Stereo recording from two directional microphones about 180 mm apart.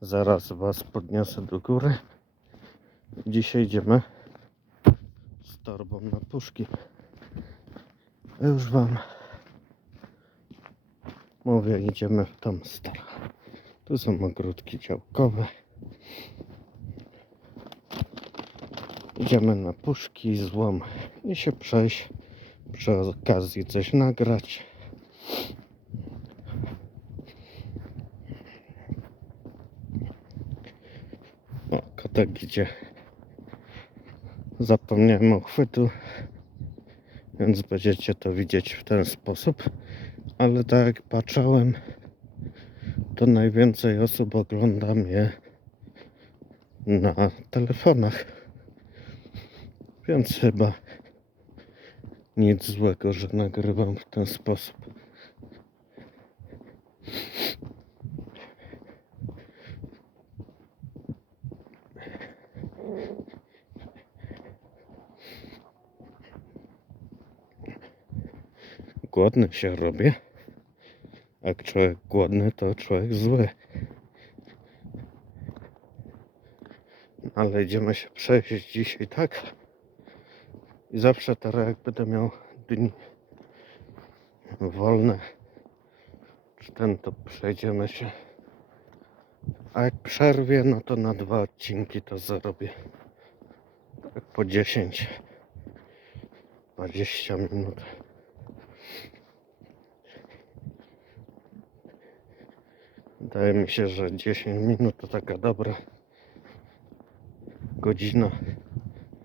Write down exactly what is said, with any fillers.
Zaraz Was podniosę do góry. Dzisiaj idziemy z torbą na puszki. Już Wam mówię, idziemy w tą stronę. Tu są ogródki działkowe. Idziemy na puszki, złom i się przejść. Przy okazji coś nagrać. O, kotek idzie. Zapomniałem o chwytu, więc będziecie to widzieć w ten sposób. Ale tak jak patrzyłem, to najwięcej osób ogląda mnie na telefonach. Więc chyba nic złego, że nagrywam w ten sposób. Głodny się robię. Jak człowiek głodny, to człowiek zły. Ale idziemy się przejść dzisiaj tak. I zawsze teraz jak będę miał dni wolne, czy ten, to przejdziemy się. A jak przerwie, no to na dwa odcinki to zarobię. Tak po dziesięć dwadzieścia minut. Wydaje mi się, że dziesięć minut to taka dobra godzina.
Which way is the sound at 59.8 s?
30° right (ahead or behind).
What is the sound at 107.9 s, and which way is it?
Speech, 55° left (ahead or behind).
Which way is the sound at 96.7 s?
60° left (ahead or behind).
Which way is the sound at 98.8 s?
60° left (ahead or behind).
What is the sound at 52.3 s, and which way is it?
Speech, 60° left (ahead or behind).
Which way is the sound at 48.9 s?
75° left (ahead or behind).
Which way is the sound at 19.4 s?
35° left (ahead or behind).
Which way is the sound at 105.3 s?
40° left (ahead or behind).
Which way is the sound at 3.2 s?
20° left (ahead or behind).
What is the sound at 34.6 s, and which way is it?
Speech, 60° left (ahead or behind).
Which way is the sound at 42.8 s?
65° left (ahead or behind).